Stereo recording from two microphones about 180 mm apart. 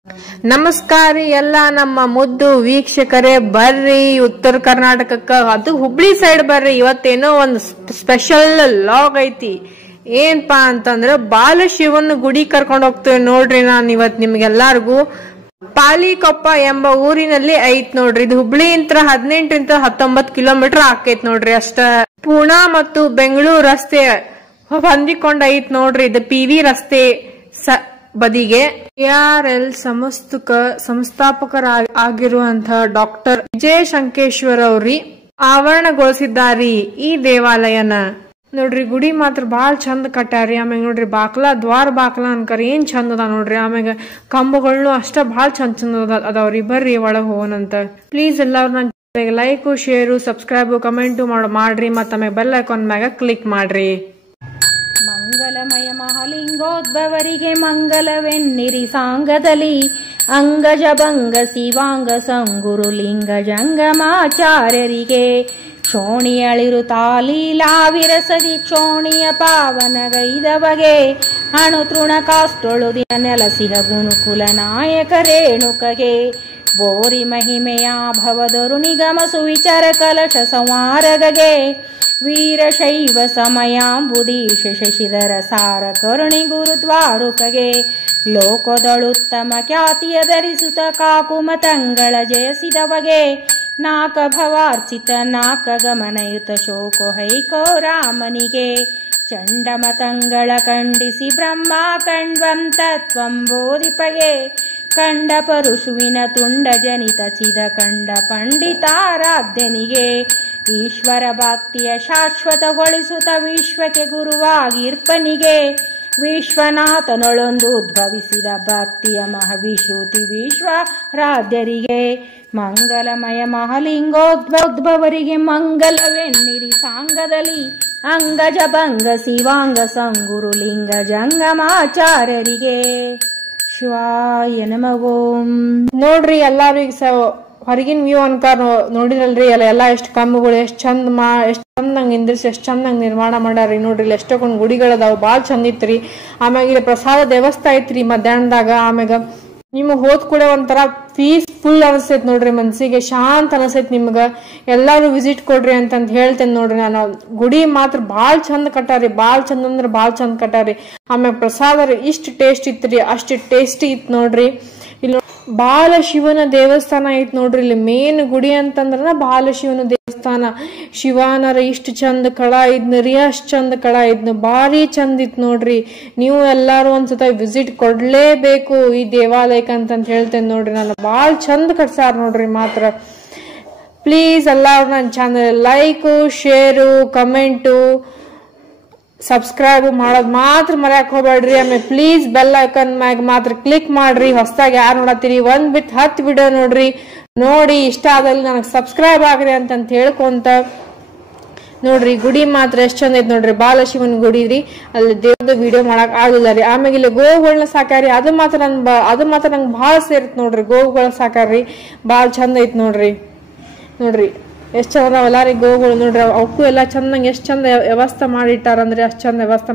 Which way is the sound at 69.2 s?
Centre (ahead or behind).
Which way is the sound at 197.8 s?
Centre (ahead or behind).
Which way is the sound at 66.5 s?
Centre (ahead or behind).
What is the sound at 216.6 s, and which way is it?
Speech, 5° left (ahead or behind).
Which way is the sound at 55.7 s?
Centre (ahead or behind).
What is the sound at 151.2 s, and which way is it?
A woman's voice, centre (ahead or behind).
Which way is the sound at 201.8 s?
Centre (ahead or behind).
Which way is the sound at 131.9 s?
15° right (ahead or behind).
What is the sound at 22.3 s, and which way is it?
A woman's voice, 15° right (ahead or behind).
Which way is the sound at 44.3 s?
Centre (ahead or behind).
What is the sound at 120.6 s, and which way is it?
Music, centre (ahead or behind).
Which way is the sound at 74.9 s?
Centre (ahead or behind).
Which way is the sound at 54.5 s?
70° right (ahead or behind).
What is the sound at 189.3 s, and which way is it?
A woman's voice, centre (ahead or behind).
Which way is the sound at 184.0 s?
Centre (ahead or behind).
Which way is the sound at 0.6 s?
20° right (ahead or behind).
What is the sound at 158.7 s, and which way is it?
Speech, centre (ahead or behind).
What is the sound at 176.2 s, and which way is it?
A woman's voice, centre (ahead or behind).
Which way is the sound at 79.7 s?
Centre (ahead or behind).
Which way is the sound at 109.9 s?
Centre (ahead or behind).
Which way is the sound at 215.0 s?
Centre (ahead or behind).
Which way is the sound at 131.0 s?
15° right (ahead or behind).